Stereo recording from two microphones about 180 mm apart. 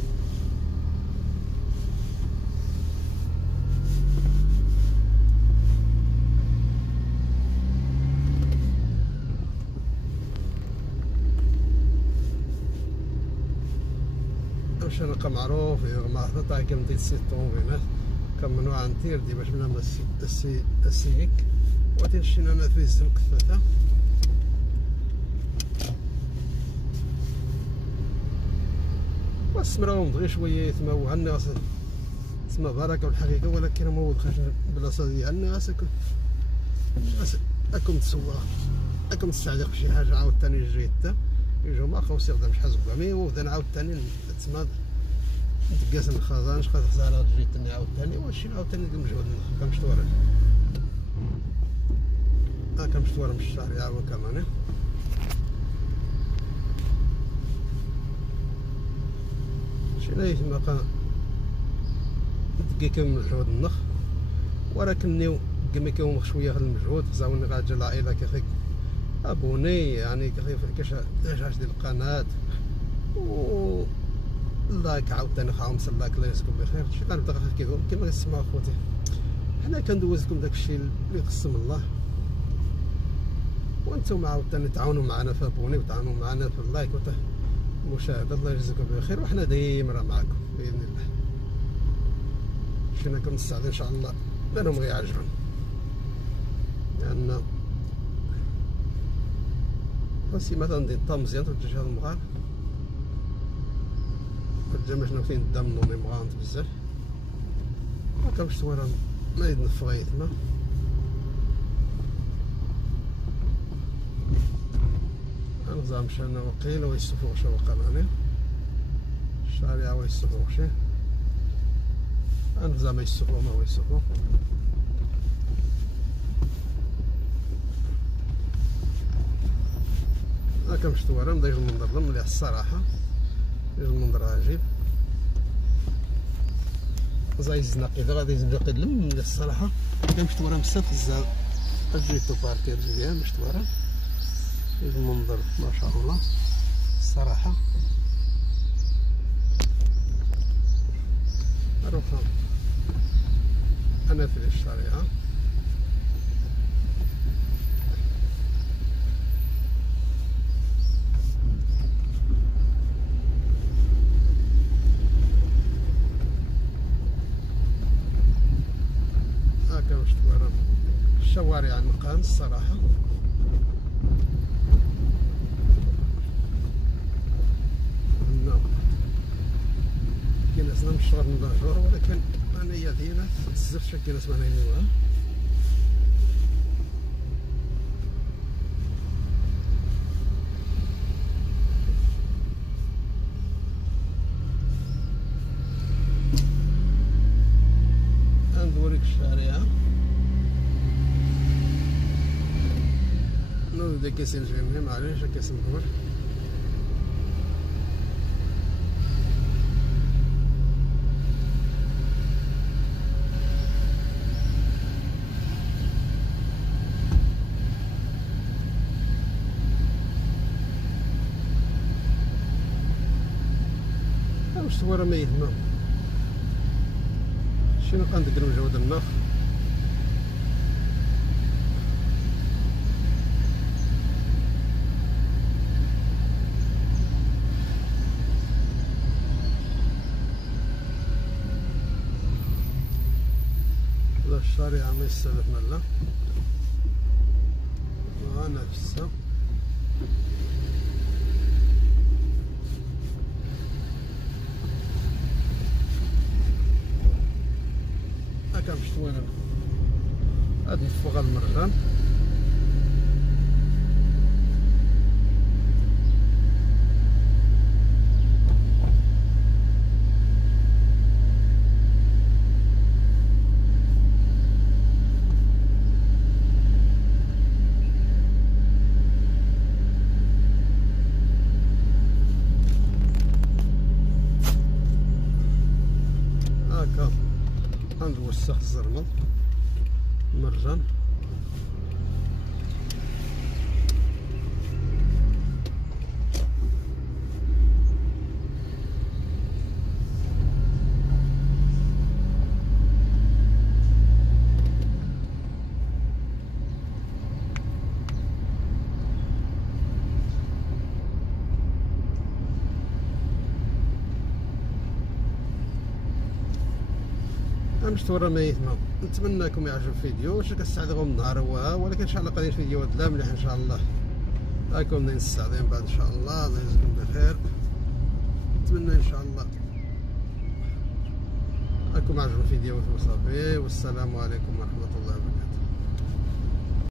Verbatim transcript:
شرق معروف مع تطاع كمدي السي الطوموبيلات كممنوع نطير دي باش منها السي السيك وتمشينا انا في الزنق الثلاثة واستمراو نبغي شوية تما وعنا تسمى بركة والحقيقة ولكن ما وضخاش البلاصة ديالنا اسكن اكم تصور اكم تستعلق بشي حاجة عاود تاني جريت يجو ما خوصي غدا شحال سبعمية وغدا نعاود تاني تسمى نتقاس الخزان شحال خسارة جيتني عاود تاني وشي نعاود تاني ندير مجهود كمشطورة ها كمشطورة من الشهر يعاود كمان شي تما بقى ندقي كم مجهود النخ ولكني كما كيوم شوية هاد المجهود خزاوني غاجا العائلة كيخيك ابوني يعني كيف كاش كاش ديال القناه و لايك عاوتاني خاوم سلاك الله يجزيكم بخير شي كنبدا كيقول كما كتسمعوا اخوتي حنا كندوز لكم داكشي اللي يقسم الله وانتم عاوتاني تعاونوا معنا في ابوني وتعاونوا معنا في اللايك والمشاهده الله يجزيكم بخير وحنا دايما راه معكم باذن الله شينا كنستعد ان شاء الله لانهم غيعجبهم لان بس مثلا دي الطا مزيان ترجع هذا المغار ترجع باش نمشي ندام نوني مغانط بزاف هاكا باش توالى ما يدنف غاية تما غنغزا مشانا وقيله ويسفوق شي وقع معنا الشارع ويسفوق شي غنغزا ما يسفوق ما هو يسفوق هاكا مشطورة نضيف المنظر مليح الصراحة المنظر عجيب زي الزناقي إذا غادي الزناقي لم مليح الصراحة هاكا مشطورة مسات خزا الجيتو باركي مزيان مشطورة المنظر ما شاء الله الصراحة أروح أنا في الشارع شوارع المقام الصراحة نو كاين ناس مش شغل مباشر ولكن أنا يا دينا بزاف شي كاين ناس معنا هنا نوريك الشارع نوض دا كيسين جيمني معليش كيسندور واش صورة ما يهمه شنو كنديرو جود النخ لا الشارع ما يستهلك ملا مع نفسه هاكا باش طوينا هاد نفوغ المرجان هاكا غنوسخ الزرمل المرجان باش تورا ما يهمه. نتمنىكم يعجب الفيديو. واش كنستعديو النهار هو ولكن ان شاء الله غادي الفيديوهات لا مليح ان شاء الله. راكم نستعدين بعد ان شاء الله. الله يجزيكم بخير. نتمنى ان شاء الله راكم عجبوا الفيديوهات وصافي. والسلام عليكم ورحمه الله وبركاته.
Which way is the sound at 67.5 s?
30° left (ahead or behind).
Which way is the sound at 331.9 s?
20° left (ahead or behind).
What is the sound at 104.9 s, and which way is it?
Speech, 25° left (ahead or behind).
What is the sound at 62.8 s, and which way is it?
Speech, 30° left (ahead or behind).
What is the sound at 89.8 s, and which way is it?
Vehicle, 30° left (ahead or behind).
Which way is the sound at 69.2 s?
30° left (ahead or behind).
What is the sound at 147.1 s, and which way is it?
Speech, 30° left (ahead or behind).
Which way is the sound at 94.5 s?
30° left (ahead or behind).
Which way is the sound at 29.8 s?
30° left (ahead or behind).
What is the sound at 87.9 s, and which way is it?
Speech, 30° left (ahead or behind).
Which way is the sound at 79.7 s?
30° left (ahead or behind).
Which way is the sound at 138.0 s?
25° left (ahead or behind).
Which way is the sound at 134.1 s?
25° left (ahead or behind).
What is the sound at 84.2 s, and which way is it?
Speech, 25° left (ahead or behind).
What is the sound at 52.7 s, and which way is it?
Speech, 30° left (ahead or behind).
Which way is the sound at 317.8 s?
25° left (ahead or behind).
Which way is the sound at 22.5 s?
35° left (ahead or behind).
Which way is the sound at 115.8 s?
30° left (ahead or behind).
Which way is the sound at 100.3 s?
25° left (ahead or behind).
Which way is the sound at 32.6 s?
30° left (ahead or behind).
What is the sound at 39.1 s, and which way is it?
Speech, 25° left (ahead or behind).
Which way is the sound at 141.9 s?
30° left (ahead or behind).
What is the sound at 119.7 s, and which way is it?
Speech, 25° left (ahead or behind).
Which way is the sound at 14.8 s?
30° left (ahead or behind).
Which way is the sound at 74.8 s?
30° left (ahead or behind).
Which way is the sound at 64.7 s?
25° left (ahead or behind).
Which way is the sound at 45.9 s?
30° left (ahead or behind).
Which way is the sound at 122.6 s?
30° left (ahead or behind).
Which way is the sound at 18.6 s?
35° left (ahead or behind).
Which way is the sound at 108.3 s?
30° left (ahead or behind).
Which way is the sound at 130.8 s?
25° left (ahead or behind).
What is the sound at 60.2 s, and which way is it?
Speech, 30° left (ahead or behind).